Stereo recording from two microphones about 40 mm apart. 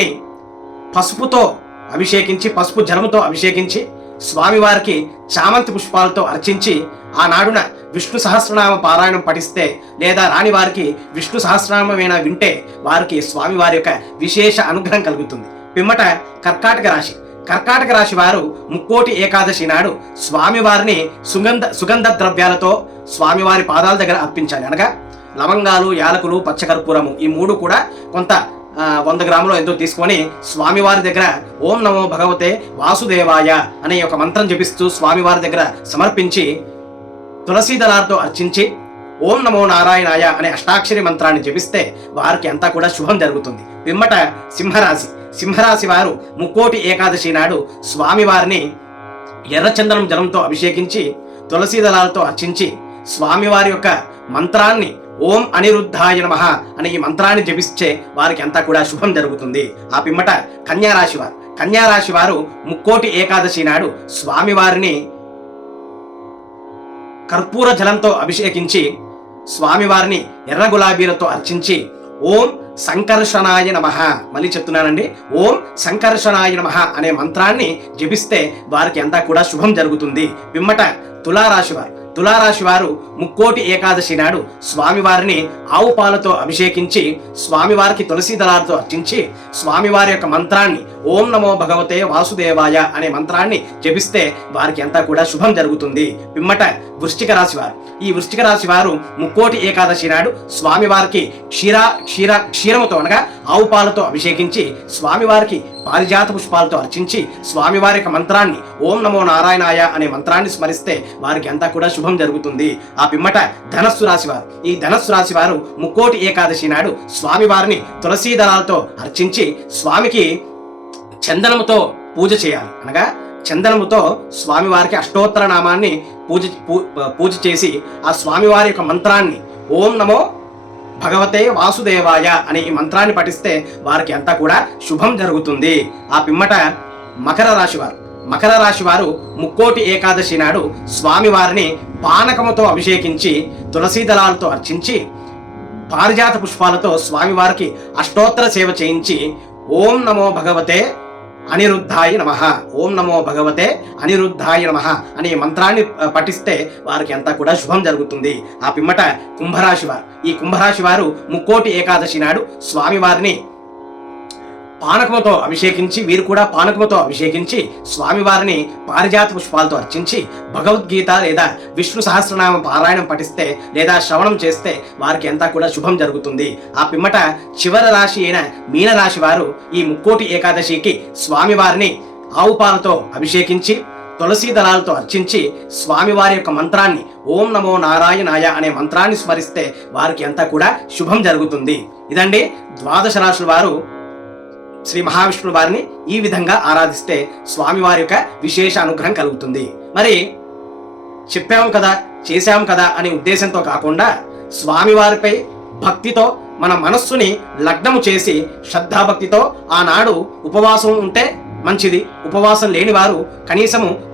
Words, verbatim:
పసుపుతో అభిషేకించి, పసుపు జలముతో అభిషేకించి స్వామివారికి చామంతి పుష్పాలతో అర్చించి ఆనాడున విష్ణు సహస్రనామ పారాయణం పఠిస్తే లేదా రాని వారికి విష్ణు సహస్రనామమైనా వింటే వారికి స్వామివారి యొక్క విశేష అనుగ్రహం కలుగుతుంది. పిమ్మట కర్కాటక రాశి. కర్కాటక రాశి వారు ముక్కోటి ఏకాదశి నాడు స్వామివారిని సుగంధ సుగంధ ద్రవ్యాలతో స్వామివారి పాదాల దగ్గర అర్పించాలి. అనగా లవంగాలు, యాలకులు, పచ్చకర్పూరము ఈ మూడు కూడా కొంత వంద గ్రాములు ఎంతో తీసుకొని స్వామివారి దగ్గర ఓం నమో భగవతే వాసుదేవాయ అనే ఒక మంత్రం జపిస్తూ స్వామివారి దగ్గర సమర్పించి తులసీ దళాలతో అర్చించి ఓం నమో నారాయణాయ అనే అష్టాక్షరి మంత్రాన్ని జపిస్తే వారికి అంతా కూడా శుభం జరుగుతుంది. పిమ్మట సింహరాశి. సింహరాశి వారు ముక్కోటి ఏకాదశి నాడు స్వామివారిని ఎర్రచందనం జలంతో అభిషేకించి తులసీ దళాలతో అర్చించి స్వామివారి యొక్క మంత్రాన్ని ఓం అనిరుద్ధాయ నమః అనే ఈ మంత్రాన్ని జపిస్తే వారికి అంతా కూడా శుభం జరుగుతుంది. ఆ పిమ్మట కన్యారాశి వారు. కన్యారాశి వారు ముక్కోటి ఏకాదశి నాడు స్వామివారిని కర్పూర జలంతో అభిషేకించి స్వామివారిని ఎర్ర గులాబీలతో అర్చించి ఓం సంకర్షణాయ నమః, మళ్ళీ చెప్తున్నానండి, ఓం సంకర్షణాయ నమః అనే మంత్రాన్ని జపిస్తే వారికి అంతా కూడా శుభం జరుగుతుంది. పిమ్మట తులారాశి వారు. తులారాశి వారు ముక్కోటి ఏకాదశి నాడు స్వామివారిని ఆవు పాలతో అభిషేకించి స్వామివారికి తులసీ దళాలతో అర్చించి స్వామివారి యొక్క మంత్రాన్ని ఓం నమో భగవతే వాసుదేవాయ అనే మంత్రాన్ని జపిస్తే వారికి అంతా కూడా శుభం జరుగుతుంది. పిమ్మట వృశ్చిక రాశి వారు. ఈ వృశ్చిక రాశి వారు ముక్కోటి ఏకాదశి నాడు స్వామివారికి క్షీర క్షీర క్షీరముతో అనగా ఆవు పాలతో అభిషేకించి స్వామివారికి పారిజాత పుష్పాలతో అర్చించి స్వామివారి యొక్క మంత్రాన్ని ఓం నమో నారాయణాయ అనే మంత్రాన్ని స్మరిస్తే వారికి అంతా కూడా శుభం జరుగుతుంది. ఆ పిమ్మట ధనస్సు రాశి వారు. ఈ ధనస్సు రాశి వారు ముక్కోటి ఏకాదశి నాడు స్వామివారిని తులసీ దళాలతో అర్చించి స్వామికి చందనముతో పూజ చేయాలి. అనగా చందనముతో స్వామివారికి అష్టోత్తర నామాన్ని పూజ పూజ చేసి ఆ స్వామివారి యొక్క మంత్రాన్ని ఓం నమో భగవతే వాసుదేవాయ అనే ఈ మంత్రాన్ని పఠిస్తే వారికి అంతా కూడా శుభం జరుగుతుంది. ఆ పిమ్మట మకర రాశి వారు. మకర రాశి వారు ముక్కోటి ఏకాదశి నాడు స్వామివారిని పానకముతో అభిషేకించి తులసీ దళాలతో అర్చించి పారిజాత పుష్పాలతో స్వామివారికి అష్టోత్తర సేవ చేయించి ఓం నమో భగవతే అనిరుద్ధాయ నమః, ఓం నమో భగవతే అనిరుద్ధాయ నమః అనే మంత్రాన్ని పఠిస్తే వారికి అంతా కూడా శుభం జరుగుతుంది. ఆ పిమ్మట కుంభరాశి వారు. ఈ కుంభరాశి వారు ముక్కోటి ఏకాదశి నాడు స్వామివారిని పానకముతో అభిషేకించి వీరు కూడా పానకముతో అభిషేకించి స్వామివారిని పారిజాత పుష్పాలతో అర్చించి భగవద్గీత లేదా విష్ణు సహస్రనామ పారాయణం పఠిస్తే లేదా శ్రవణం చేస్తే వారికి అంతా కూడా శుభం జరుగుతుంది. ఆ పిమ్మట చివరి రాశి అయిన మీనరాశి వారు ఈ ముక్కోటి ఏకాదశికి స్వామివారిని ఆవు పాలతో అభిషేకించి తులసీ దళాలతో అర్చించి స్వామివారి యొక్క మంత్రాన్ని ఓం నమో నారాయణాయ అనే మంత్రాన్ని స్మరిస్తే వారికి అంతా కూడా శుభం జరుగుతుంది. ఇదండి ద్వాదశ రాశుల వారు శ్రీ మహావిష్ణువు వారిని ఈ విధంగా ఆరాధిస్తే స్వామివారి యొక్క విశేష అనుగ్రహం కలుగుతుంది. మరి చెప్పాము కదా, చేశాము కదా అనే ఉద్దేశంతో కాకుండా స్వామివారిపై భక్తితో మన మనస్సుని లగ్నము చేసి శ్రద్ధాభక్తితో ఆనాడు ఉపవాసం ఉంటే మంచిది. ఉపవాసం లేని వారు కనీసము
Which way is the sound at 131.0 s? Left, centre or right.
Centre.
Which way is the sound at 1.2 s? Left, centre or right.
Centre.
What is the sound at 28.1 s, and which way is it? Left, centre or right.
Speech, centre.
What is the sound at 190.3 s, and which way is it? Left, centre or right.
Speech, centre.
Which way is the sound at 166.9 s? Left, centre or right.
Centre.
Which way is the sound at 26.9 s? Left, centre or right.
Centre.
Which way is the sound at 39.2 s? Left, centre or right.
Centre.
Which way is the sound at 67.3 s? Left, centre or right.
Centre.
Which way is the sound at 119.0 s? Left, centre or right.
Centre.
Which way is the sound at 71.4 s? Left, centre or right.
Centre.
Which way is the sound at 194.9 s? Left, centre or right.
Centre.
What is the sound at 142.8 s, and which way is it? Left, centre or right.
Speech, centre.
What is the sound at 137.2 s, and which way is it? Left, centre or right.
Speech, centre.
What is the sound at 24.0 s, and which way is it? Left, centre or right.
Speech, centre.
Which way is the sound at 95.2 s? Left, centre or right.
Centre.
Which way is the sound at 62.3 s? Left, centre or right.
Centre.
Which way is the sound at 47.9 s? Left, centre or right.
Centre.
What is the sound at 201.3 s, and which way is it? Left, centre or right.
Speech, centre.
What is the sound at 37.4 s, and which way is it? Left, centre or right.
Speech, centre.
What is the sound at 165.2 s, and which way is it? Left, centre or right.
Speech, centre.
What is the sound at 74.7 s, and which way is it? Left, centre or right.
Speech, left.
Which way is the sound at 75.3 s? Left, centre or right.
Centre.